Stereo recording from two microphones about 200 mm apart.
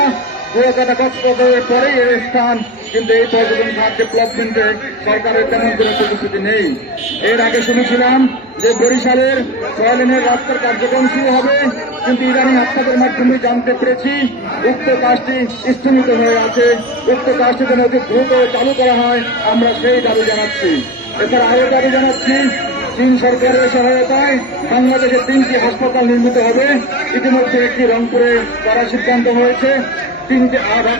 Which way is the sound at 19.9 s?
60° left (ahead or behind).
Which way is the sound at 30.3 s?
60° left (ahead or behind).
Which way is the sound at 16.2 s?
55° left (ahead or behind).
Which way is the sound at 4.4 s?
60° left (ahead or behind).